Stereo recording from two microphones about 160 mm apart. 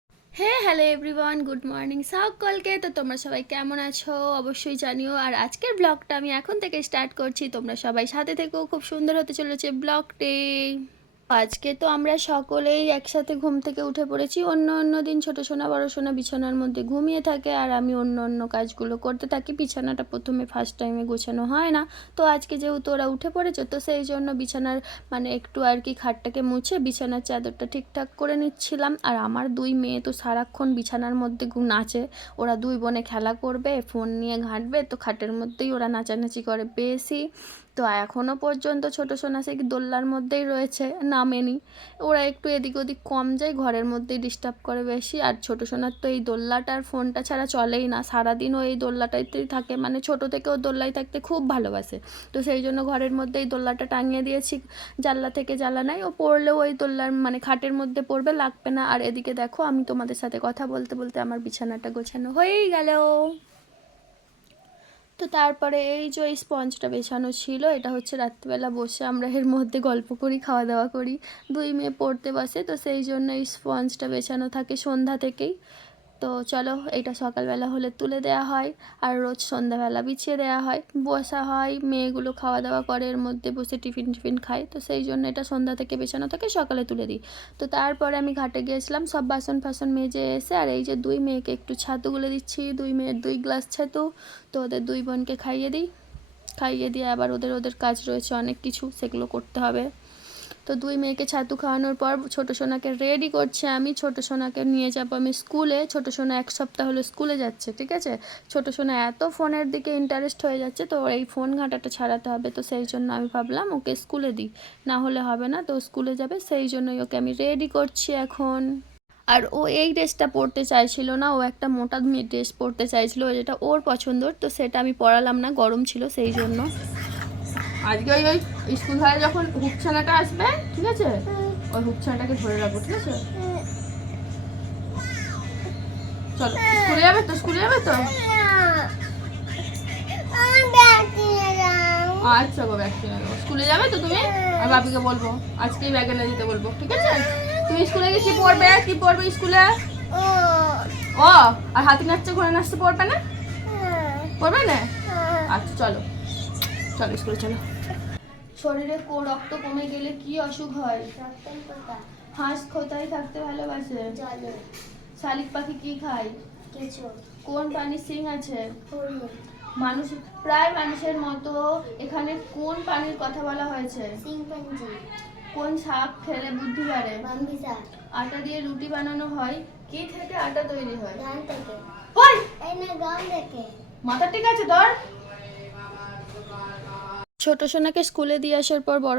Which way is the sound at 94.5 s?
30° right (ahead or behind).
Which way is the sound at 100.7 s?
25° right (ahead or behind).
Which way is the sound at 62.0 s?
45° right (ahead or behind).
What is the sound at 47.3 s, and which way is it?
A woman's voice, 30° right (ahead or behind).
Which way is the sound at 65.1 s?
40° right (ahead or behind).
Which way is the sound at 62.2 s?
70° right (ahead or behind).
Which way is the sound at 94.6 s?
30° right (ahead or behind).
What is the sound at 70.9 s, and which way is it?
A woman's voice, 25° right (ahead or behind).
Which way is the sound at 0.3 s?
90° right.